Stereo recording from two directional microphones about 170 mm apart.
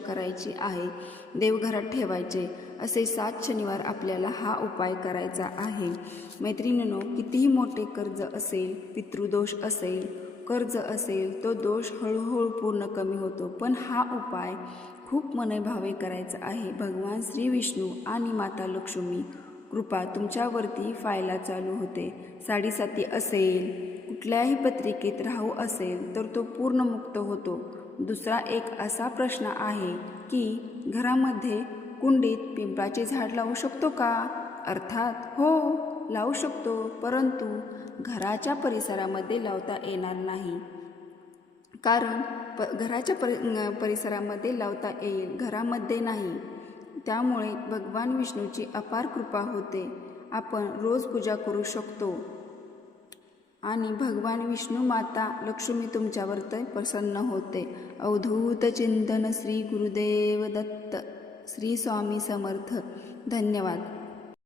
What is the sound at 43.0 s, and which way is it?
A woman's voice, 25° left (ahead or behind).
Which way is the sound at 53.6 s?
25° left (ahead or behind).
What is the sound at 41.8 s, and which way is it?
A woman's voice, 25° left (ahead or behind).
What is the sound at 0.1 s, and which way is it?
A woman's voice, 20° left (ahead or behind).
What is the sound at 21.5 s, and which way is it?
A woman's voice, 10° left (ahead or behind).